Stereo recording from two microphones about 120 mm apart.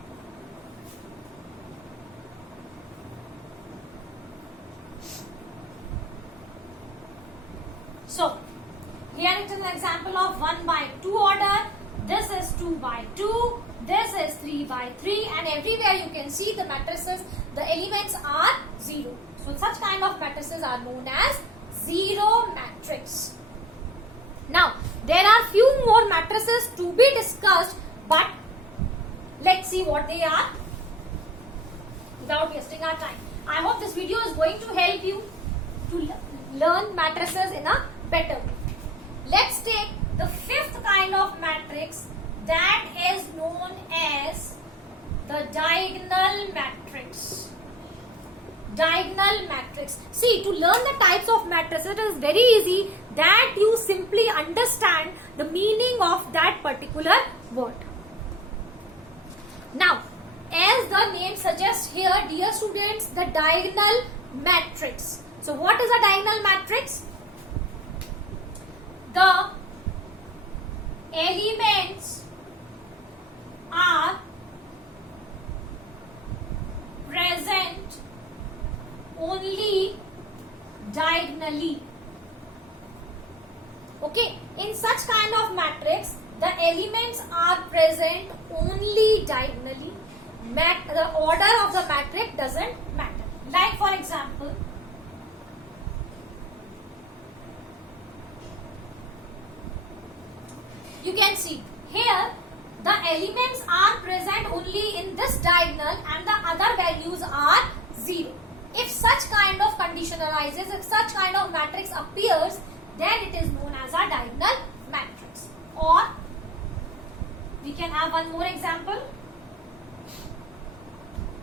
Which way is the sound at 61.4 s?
35° right (ahead or behind).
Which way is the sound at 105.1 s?
30° right (ahead or behind).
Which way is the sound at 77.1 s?
15° right (ahead or behind).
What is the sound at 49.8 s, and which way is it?
A woman's voice, 35° right (ahead or behind).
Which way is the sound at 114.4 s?
35° right (ahead or behind).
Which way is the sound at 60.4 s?
15° right (ahead or behind).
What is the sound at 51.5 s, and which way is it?
A woman's voice, 20° right (ahead or behind).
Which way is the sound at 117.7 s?
10° right (ahead or behind).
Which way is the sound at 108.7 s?
25° right (ahead or behind).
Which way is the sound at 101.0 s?
30° right (ahead or behind).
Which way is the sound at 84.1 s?
30° right (ahead or behind).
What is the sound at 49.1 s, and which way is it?
A woman's voice, 20° right (ahead or behind).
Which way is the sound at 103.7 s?
20° right (ahead or behind).